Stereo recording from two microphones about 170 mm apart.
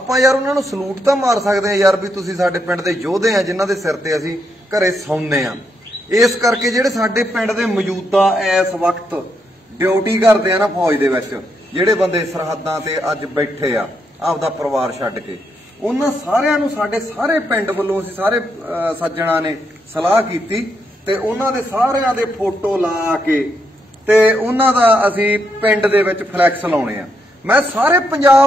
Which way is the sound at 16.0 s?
Centre (ahead or behind).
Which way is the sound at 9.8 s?
15° right (ahead or behind).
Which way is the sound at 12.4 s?
15° right (ahead or behind).